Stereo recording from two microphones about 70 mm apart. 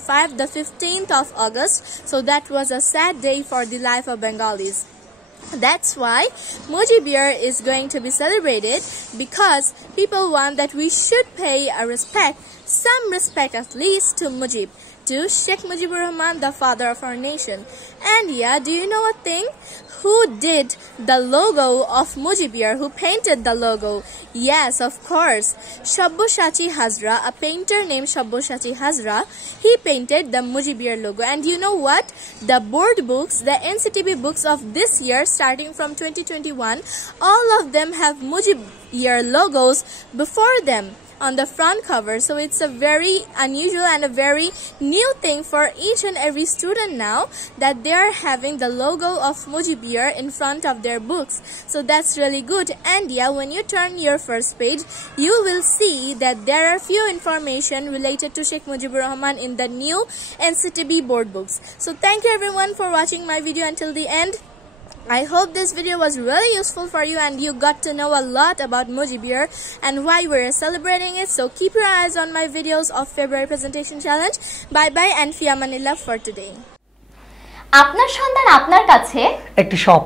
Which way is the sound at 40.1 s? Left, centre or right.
Left.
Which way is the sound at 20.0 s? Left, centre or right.
Left.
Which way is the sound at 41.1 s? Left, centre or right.
Left.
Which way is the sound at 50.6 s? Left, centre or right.
Left.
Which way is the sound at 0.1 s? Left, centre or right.
Left.